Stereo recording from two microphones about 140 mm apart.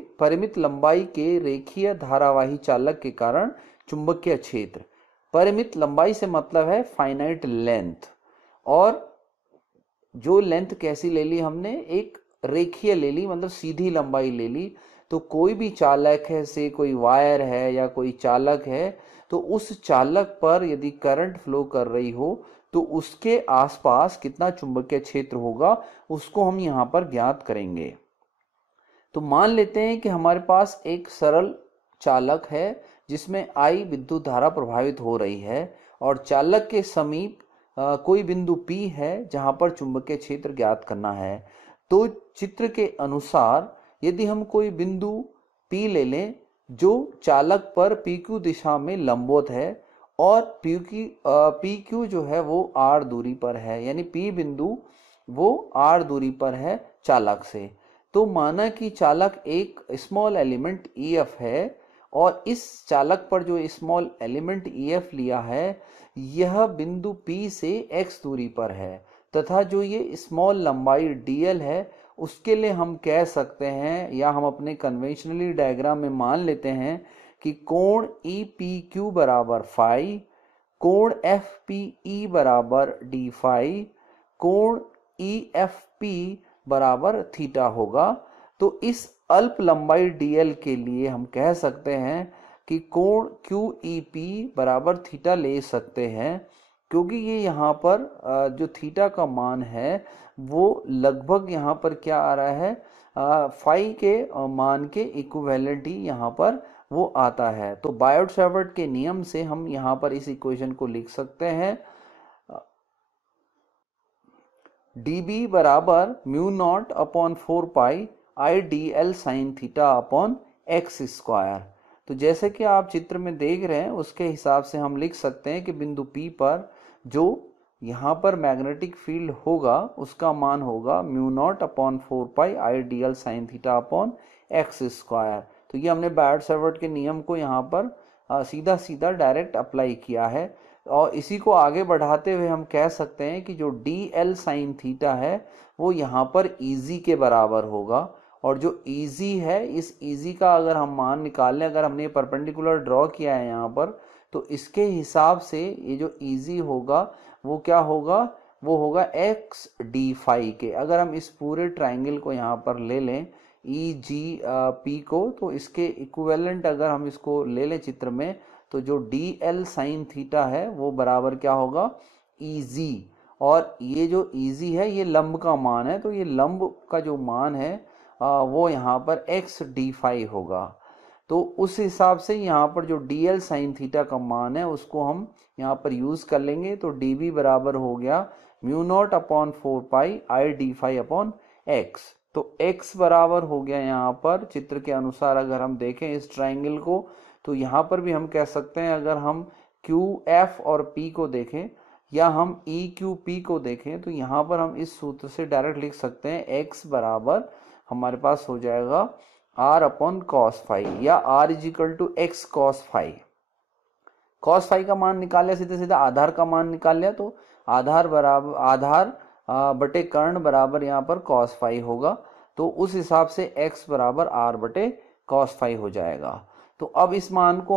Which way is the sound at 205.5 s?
15° left (ahead or behind).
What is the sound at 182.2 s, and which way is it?
Speech, 20° left (ahead or behind).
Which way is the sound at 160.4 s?
20° left (ahead or behind).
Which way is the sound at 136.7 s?
10° left (ahead or behind).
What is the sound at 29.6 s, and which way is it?
Speech, 10° left (ahead or behind).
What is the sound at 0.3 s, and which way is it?
Speech, 10° left (ahead or behind).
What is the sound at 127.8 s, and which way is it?
Speech, 20° left (ahead or behind).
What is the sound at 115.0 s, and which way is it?
Speech, 15° left (ahead or behind).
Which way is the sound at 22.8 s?
15° left (ahead or behind).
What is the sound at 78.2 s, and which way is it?
A woman's voice, 10° left (ahead or behind).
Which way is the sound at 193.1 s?
5° left (ahead or behind).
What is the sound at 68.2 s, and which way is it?
Speech, 25° left (ahead or behind).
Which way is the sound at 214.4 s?
25° left (ahead or behind).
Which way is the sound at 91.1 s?
20° left (ahead or behind).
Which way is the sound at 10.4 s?
15° left (ahead or behind).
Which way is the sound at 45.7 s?
15° left (ahead or behind).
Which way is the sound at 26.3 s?
30° left (ahead or behind).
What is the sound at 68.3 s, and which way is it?
Speech, 15° left (ahead or behind).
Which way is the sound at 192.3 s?
5° right (ahead or behind).